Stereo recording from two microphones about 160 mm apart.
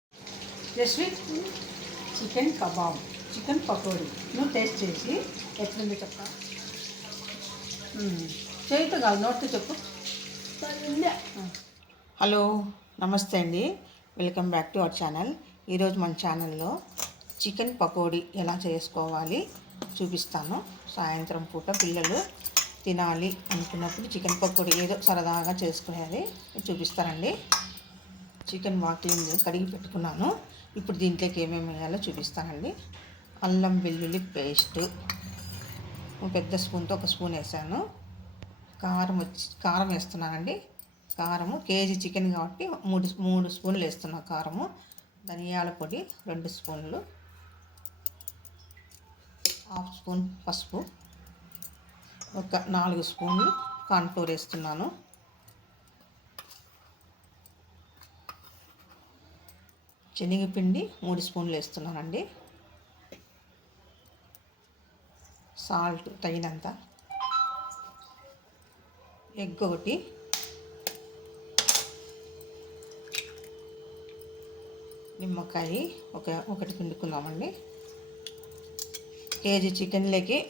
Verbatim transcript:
Just chicken kebab, chicken pakodi నువ్వు taste చేసి ఎట్లుందో చెప్పా. చేయితో కాదు, నోట్తో చెప్పు. హలో, నమస్తే అండి, welcome back to our channel. ఈరోజు మన ఛానల్లో చికెన్ పకోడీ ఎలా చేసుకోవాలి చూపిస్తాను. సాయంత్రం పూట పిల్లలు తినాలి అనుకున్నప్పుడు చికెన్ పకోడీ ఏదో సరదాగా చేసుకునేది చూపిస్తానండి. చికెన్ వాకింగ్ కడిగి పెట్టుకున్నాను. ఇప్పుడు దీంట్లోకి ఏమేమి వేయాలో చూపిస్తానండి. అల్లం వెల్లుల్లి పేస్టు పెద్ద స్పూన్తో ఒక స్పూన్ వేసాను. కారం వచ్చి కారం వేస్తున్నానండి. కారము కేజీ చికెన్ కాబట్టి మూడు మూడు స్పూన్లు వేస్తున్నా కారము. ధనియాల పొడి రెండు స్పూన్లు, హాఫ్ స్పూన్ పసుపు, ఒక నాలుగు స్పూన్లు కార్న్ఫ్లోర్ వేస్తున్నాను. శనగపిండి మూడు స్పూన్లు వేస్తున్నానండి. సాల్ట్ తగినంత, ఎగ్ ఒకటి, నిమ్మకాయ ఒక ఒకటి పిండుకున్నామండి. కేజీ చికెన్లోకి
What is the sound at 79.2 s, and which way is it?
Speech, 60° left (ahead or behind).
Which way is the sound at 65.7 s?
60° left (ahead or behind).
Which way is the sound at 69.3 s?
60° left (ahead or behind).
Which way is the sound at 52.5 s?
65° left (ahead or behind).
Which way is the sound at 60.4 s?
60° left (ahead or behind).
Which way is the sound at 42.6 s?
50° left (ahead or behind).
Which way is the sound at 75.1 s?
55° left (ahead or behind).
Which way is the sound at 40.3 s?
60° left (ahead or behind).